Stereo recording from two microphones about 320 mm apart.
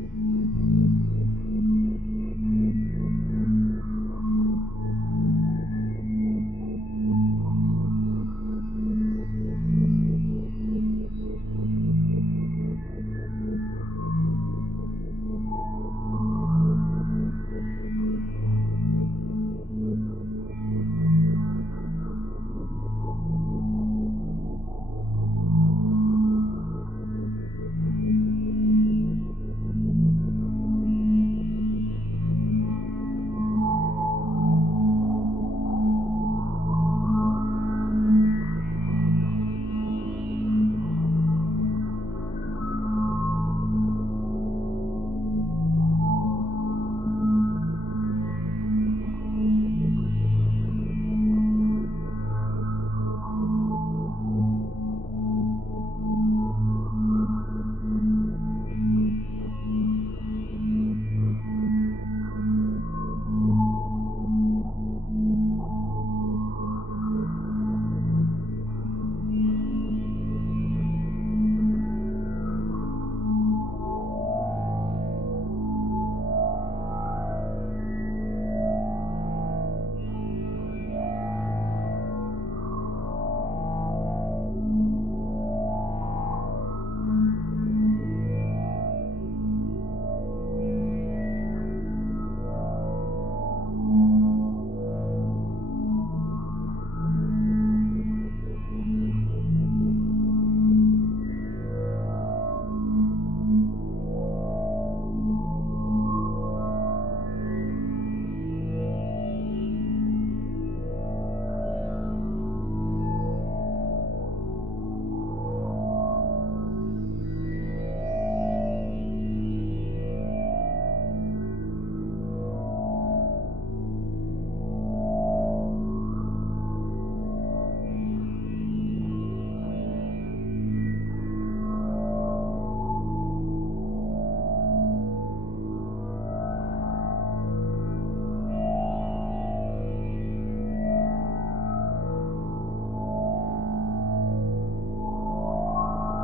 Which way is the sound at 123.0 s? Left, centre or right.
Left.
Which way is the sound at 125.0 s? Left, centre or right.
Centre.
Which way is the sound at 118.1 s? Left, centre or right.
Centre.